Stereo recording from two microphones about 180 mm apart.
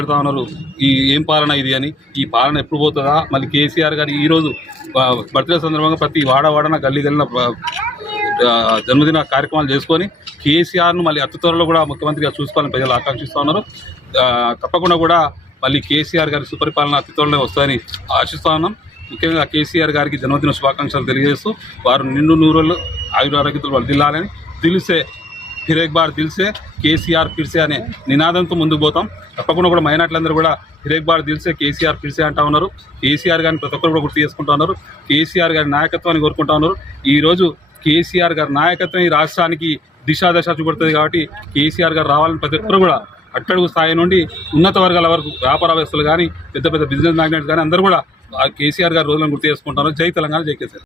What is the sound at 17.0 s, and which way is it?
Speech, centre (ahead or behind).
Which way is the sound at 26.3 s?
Centre (ahead or behind).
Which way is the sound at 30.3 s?
35° left (ahead or behind).